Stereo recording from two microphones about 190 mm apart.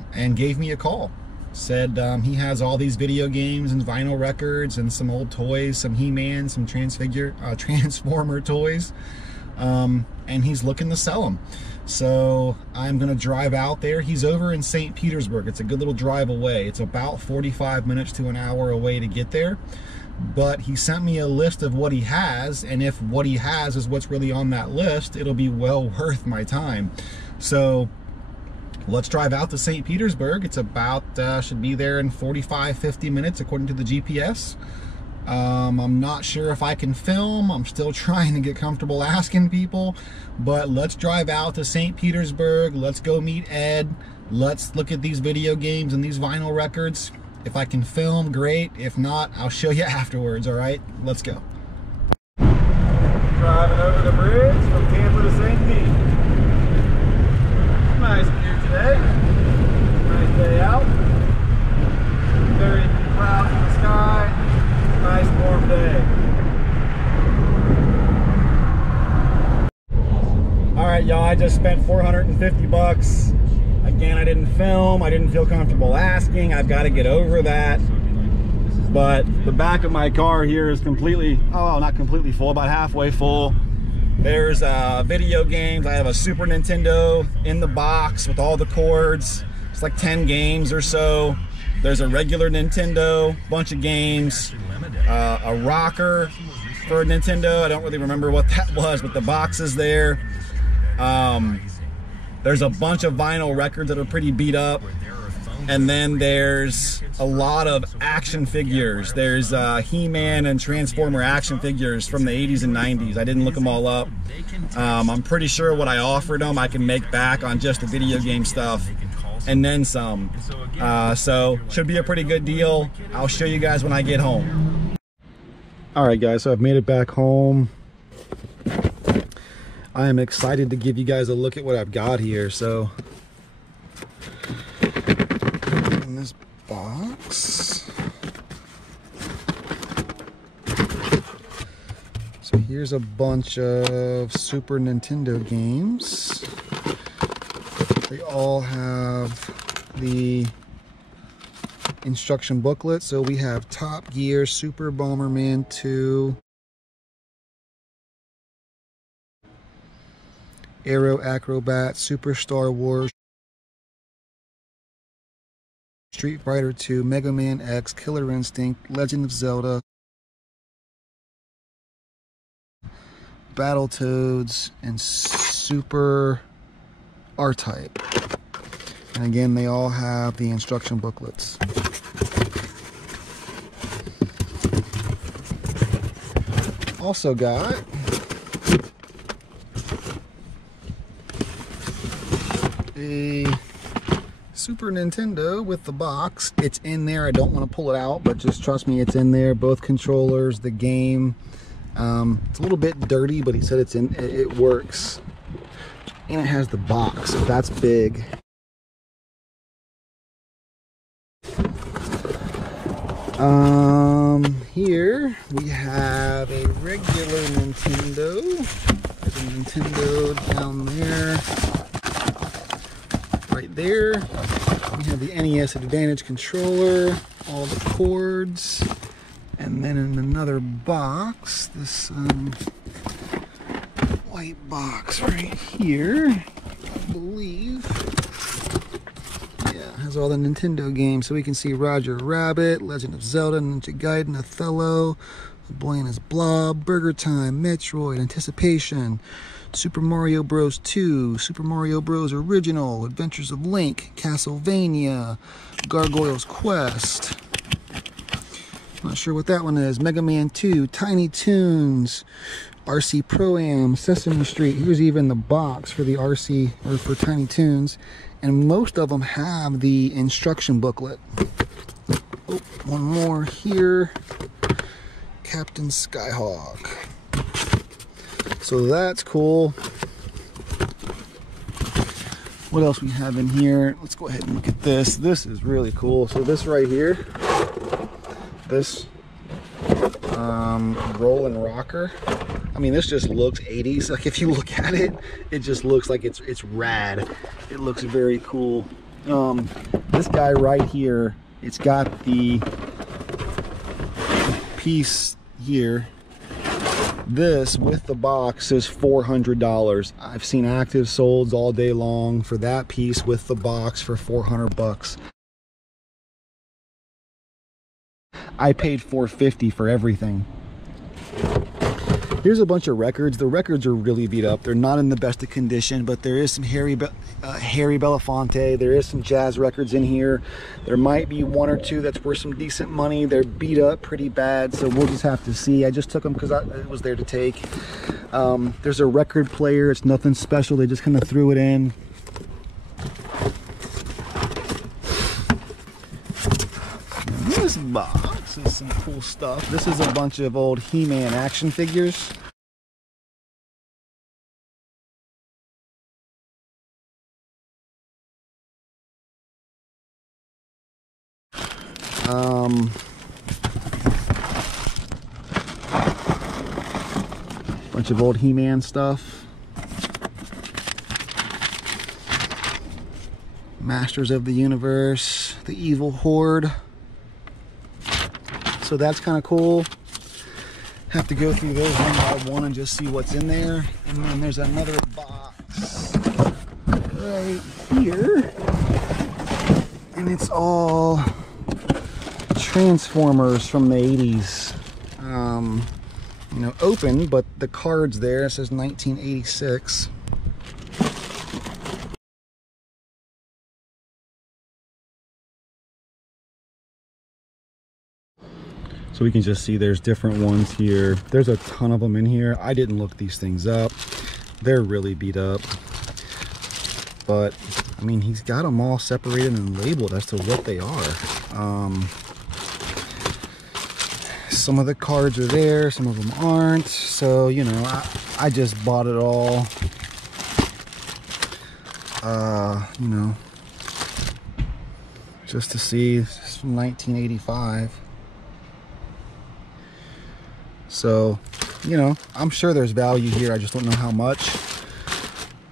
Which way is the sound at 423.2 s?
Centre (ahead or behind).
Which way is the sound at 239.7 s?
Centre (ahead or behind).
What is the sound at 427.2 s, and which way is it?
Speech, 5° right (ahead or behind).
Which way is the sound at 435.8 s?
25° right (ahead or behind).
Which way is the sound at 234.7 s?
Centre (ahead or behind).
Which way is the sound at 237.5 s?
Centre (ahead or behind).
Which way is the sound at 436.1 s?
5° right (ahead or behind).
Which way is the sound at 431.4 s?
5° right (ahead or behind).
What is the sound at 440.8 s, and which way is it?
Speech, centre (ahead or behind).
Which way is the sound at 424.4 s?
5° right (ahead or behind).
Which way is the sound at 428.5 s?
25° right (ahead or behind).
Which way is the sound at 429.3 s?
Centre (ahead or behind).